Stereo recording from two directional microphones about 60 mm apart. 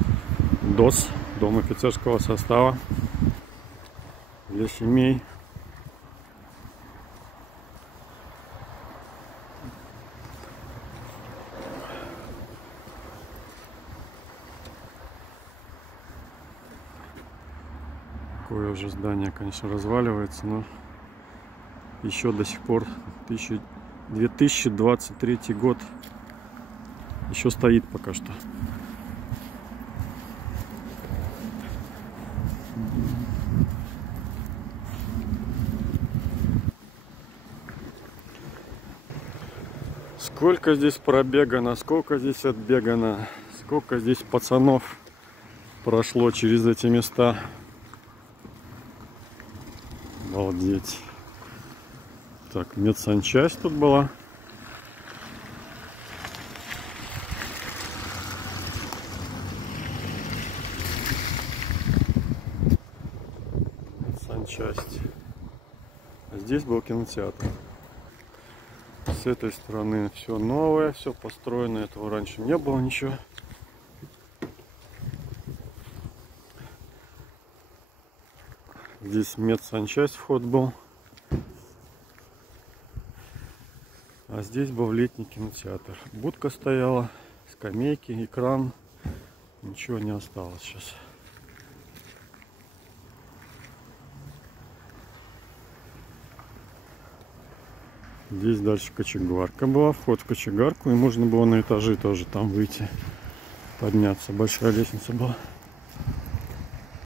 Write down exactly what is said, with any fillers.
ДОС, Дом офицерского состава для семей. Такое уже здание, конечно, разваливается, но еще до сих пор две тысячи двадцать третий год еще стоит пока что. Сколько здесь пробегано, сколько здесь отбегано, сколько здесь пацанов прошло через эти места. Обалдеть. Так, медсанчасть тут была. Медсанчасть. А здесь был кинотеатр. С этой стороны все новое, все построено. Этого раньше не было ничего. Здесь медсанчасть вход был. А здесь был летний кинотеатр. Будка стояла, скамейки, экран. Ничего не осталось сейчас. Здесь дальше кочегарка была. Вход в кочегарку. И можно было на этажи тоже там выйти. Подняться. Большая лестница была.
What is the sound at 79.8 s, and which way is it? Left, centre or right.
Speech, right.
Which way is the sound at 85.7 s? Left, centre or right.
Centre.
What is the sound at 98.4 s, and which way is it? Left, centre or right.
Speech, centre.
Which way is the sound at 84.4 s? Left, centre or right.
Centre.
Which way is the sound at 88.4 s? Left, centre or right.
Centre.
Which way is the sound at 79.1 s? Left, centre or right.
Right.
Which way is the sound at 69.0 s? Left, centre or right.
Left.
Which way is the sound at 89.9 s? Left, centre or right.
Centre.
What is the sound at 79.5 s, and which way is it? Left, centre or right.
Speech, right.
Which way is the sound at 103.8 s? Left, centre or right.
Left.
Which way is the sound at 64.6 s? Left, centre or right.
Left.